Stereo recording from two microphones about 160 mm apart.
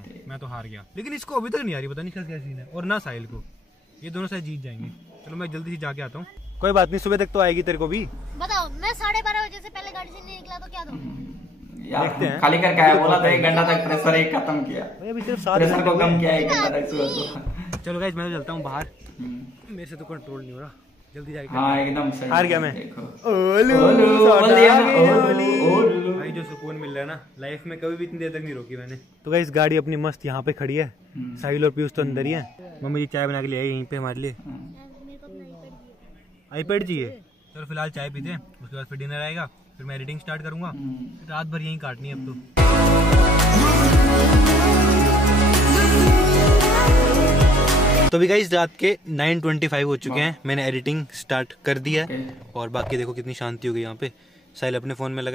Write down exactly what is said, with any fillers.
मैं तो हार गया, लेकिन इसको अभी तक नहीं आ रही, पता नहीं क्या सीन है, और ना साहिल को, ये दोनों शायद जीत जाएंगे। चलो मैं जल्दी से जाके आता हूँ। कोई बात नहीं, सुबह तक तो आएगी तेरे को भी। बताओ, मैं साढ़े बारह बजे से पहले गाड़ी से नहीं निकला तो क्या दूं? देखते हैं खाली करके आया, बोला था एक घंटा तक प्रेशर एक खत्म किया, अभी सिर्फ सात प्रेशर को कम किया एक घंटा तक सुबह। चलो गाइस मैं तो चलता हूँ बाहर, मेरे से तो कंट्रोल नहीं हो रहा, जल्दी जाके। हाँ एकदम सही, हार गया मैं। भाई जो सुकून मिल रहा है ना लाइफ में, कभी भी इतनी देर तक नहीं रोकी मैंने। तो गाइस गाड़ी अपनी मस्त यहाँ पे खड़ी है, साहिल और पीयूष तो अंदर ही है। मम्मी जी चाय बना के ले आई यहीं पे हमारे लिए, आईपैड चाहिए। चलो फिलहाल चाय पीते हैं, उसके बाद फिर डिनर आएगा, फिर मैं एडिटिंग स्टार्ट करूंगा, रात भर यहीं काटनी है अब तो। तो भी गाइस रात के नाइन ट्वेंटी फाइव हो चुके हैं, मैंने एडिटिंग स्टार्ट कर दिया है, और बाकी देखो कितनी शांति हो गई यहाँ पे। साहिल अपने फोन में लगा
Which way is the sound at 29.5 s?
20° right (ahead or behind).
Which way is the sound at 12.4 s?
10° left (ahead or behind).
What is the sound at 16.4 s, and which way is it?
Speech, centre (ahead or behind).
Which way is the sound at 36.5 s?
20° left (ahead or behind).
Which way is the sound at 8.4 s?
Centre (ahead or behind).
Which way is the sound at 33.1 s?
20° left (ahead or behind).